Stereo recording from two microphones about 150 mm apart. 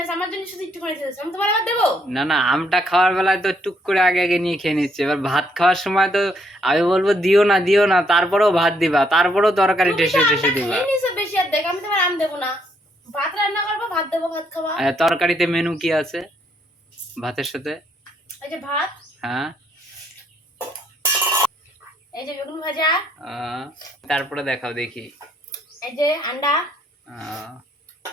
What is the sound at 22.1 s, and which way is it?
A woman's voice, 30° left (ahead or behind).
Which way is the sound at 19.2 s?
5° right (ahead or behind).